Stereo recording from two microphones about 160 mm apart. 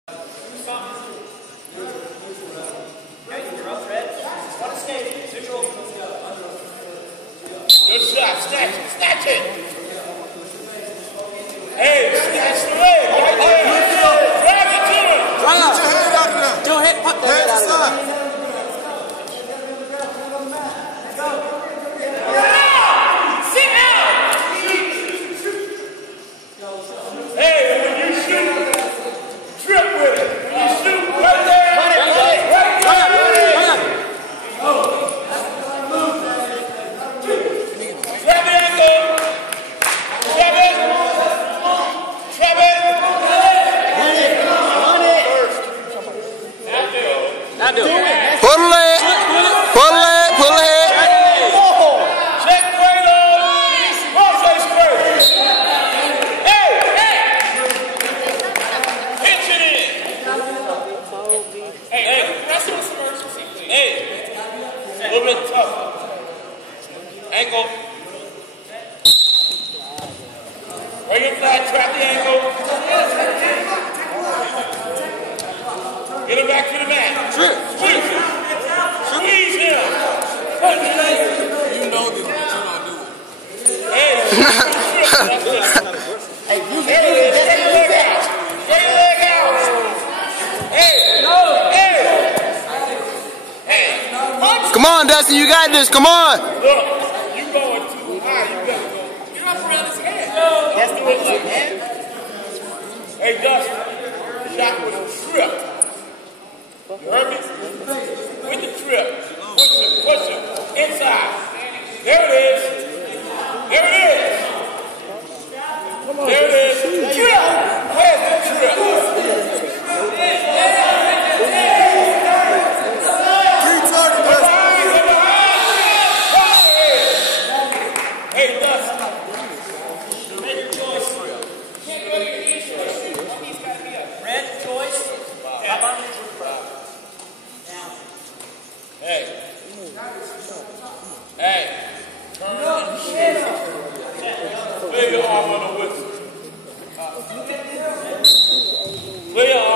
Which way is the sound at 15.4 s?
25° left (ahead or behind).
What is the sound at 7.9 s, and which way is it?
Speech, 55° left (ahead or behind).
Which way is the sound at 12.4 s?
60° left (ahead or behind).